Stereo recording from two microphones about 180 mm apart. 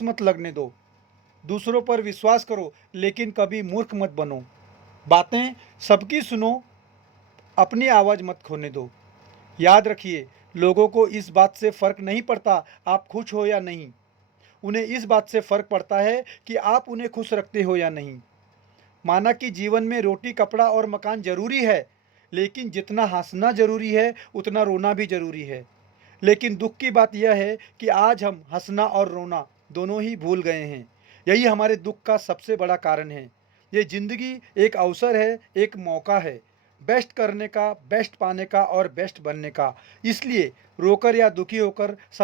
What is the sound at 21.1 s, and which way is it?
Speech, 45° right (ahead or behind).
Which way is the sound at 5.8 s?
40° right (ahead or behind).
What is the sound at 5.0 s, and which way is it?
Speech, 30° right (ahead or behind).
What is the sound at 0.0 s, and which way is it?
Speech, 55° right (ahead or behind).